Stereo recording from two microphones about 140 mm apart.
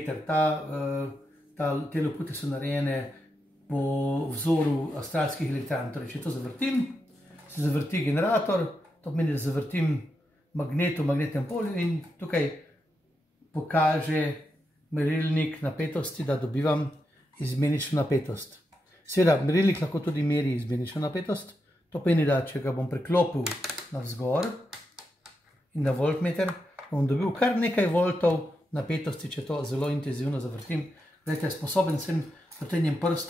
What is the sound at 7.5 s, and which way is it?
Speech, 15° left (ahead or behind).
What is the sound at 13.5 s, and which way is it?
Speech, 10° left (ahead or behind).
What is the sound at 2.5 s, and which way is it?
Speech, 10° left (ahead or behind).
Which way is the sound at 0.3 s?
15° left (ahead or behind).